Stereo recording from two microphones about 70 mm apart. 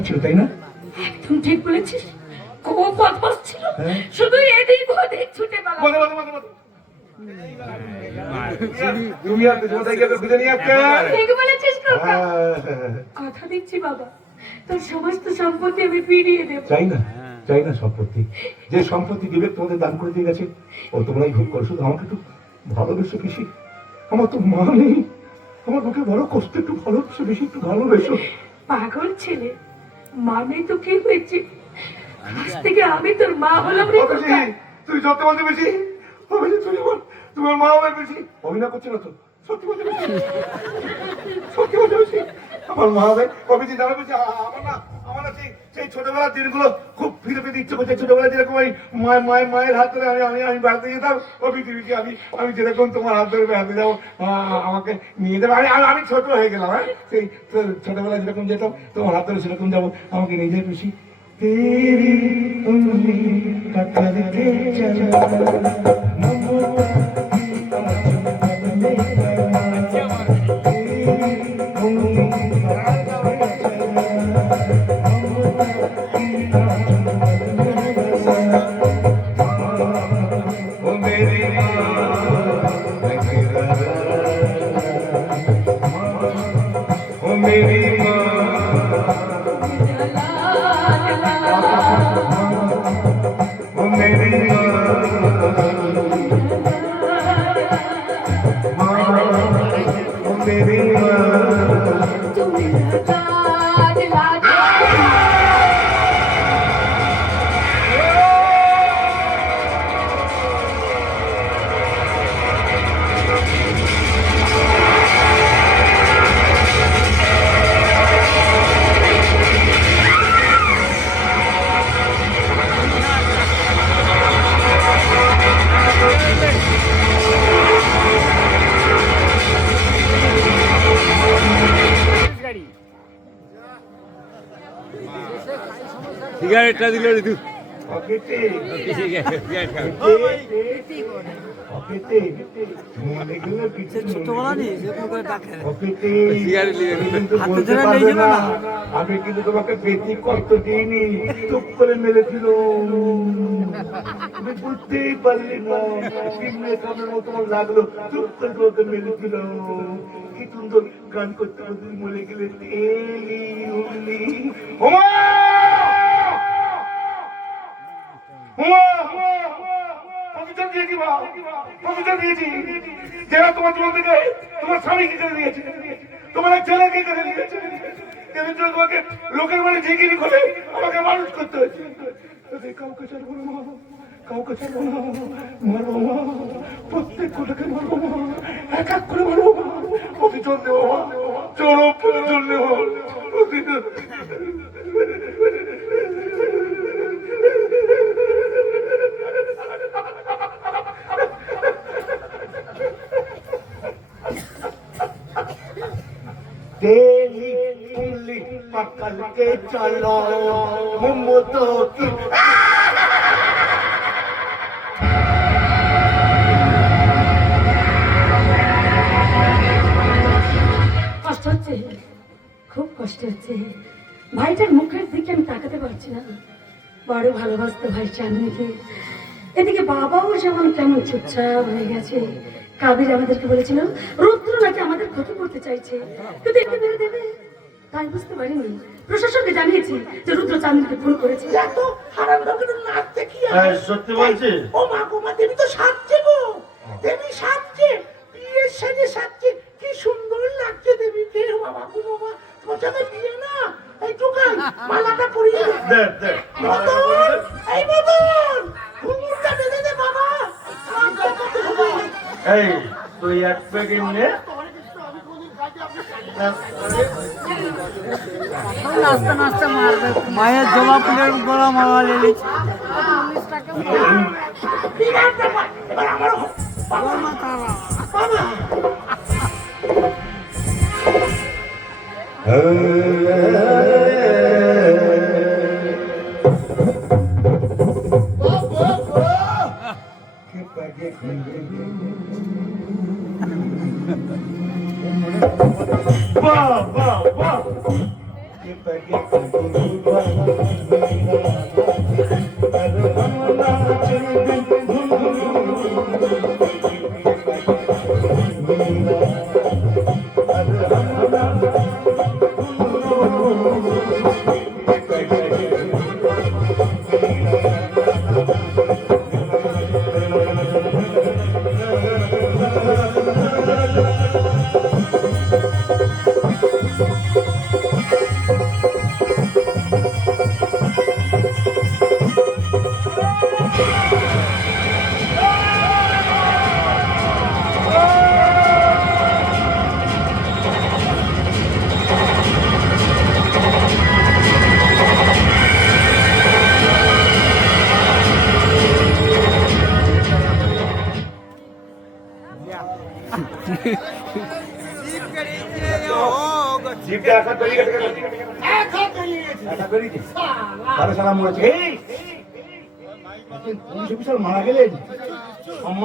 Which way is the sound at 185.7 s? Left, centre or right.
Right.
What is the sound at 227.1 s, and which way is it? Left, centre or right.
Music, right.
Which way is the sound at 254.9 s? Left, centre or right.
Right.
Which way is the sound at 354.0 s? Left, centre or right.
Centre.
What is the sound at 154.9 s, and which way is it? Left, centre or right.
A man's voice, right.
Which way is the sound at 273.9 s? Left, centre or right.
Right.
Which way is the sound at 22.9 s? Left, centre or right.
Right.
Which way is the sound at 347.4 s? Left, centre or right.
Right.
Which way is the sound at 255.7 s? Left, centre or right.
Right.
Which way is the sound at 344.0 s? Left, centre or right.
Right.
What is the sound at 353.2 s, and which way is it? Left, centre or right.
Chatter, centre.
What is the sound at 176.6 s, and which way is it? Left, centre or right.
Speech, right.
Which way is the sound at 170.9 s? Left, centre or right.
Right.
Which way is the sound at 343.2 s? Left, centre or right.
Right.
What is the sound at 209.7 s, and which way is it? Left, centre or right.
Speech, right.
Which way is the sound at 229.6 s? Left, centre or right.
Right.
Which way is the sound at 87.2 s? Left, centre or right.
Right.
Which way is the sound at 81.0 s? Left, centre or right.
Right.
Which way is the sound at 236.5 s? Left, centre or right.
Right.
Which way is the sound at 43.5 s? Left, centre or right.
Right.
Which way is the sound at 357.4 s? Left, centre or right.
Centre.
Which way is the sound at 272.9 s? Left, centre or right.
Right.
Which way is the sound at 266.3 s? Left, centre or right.
Right.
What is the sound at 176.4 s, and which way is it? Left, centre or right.
A man's voice, right.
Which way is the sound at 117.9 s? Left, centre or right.
Centre.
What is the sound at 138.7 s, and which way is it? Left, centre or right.
A man's voice, centre.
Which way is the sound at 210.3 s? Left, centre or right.
Right.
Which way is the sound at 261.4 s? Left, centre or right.
Right.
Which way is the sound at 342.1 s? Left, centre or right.
Right.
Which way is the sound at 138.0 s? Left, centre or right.
Right.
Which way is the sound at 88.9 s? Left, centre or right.
Right.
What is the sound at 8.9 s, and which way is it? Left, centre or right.
A man's voice, right.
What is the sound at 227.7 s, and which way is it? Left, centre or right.
A woman's voice, right.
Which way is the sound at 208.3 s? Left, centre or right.
Right.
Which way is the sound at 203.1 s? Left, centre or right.
Right.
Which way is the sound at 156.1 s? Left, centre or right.
Right.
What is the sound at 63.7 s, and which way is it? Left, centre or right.
Music, right.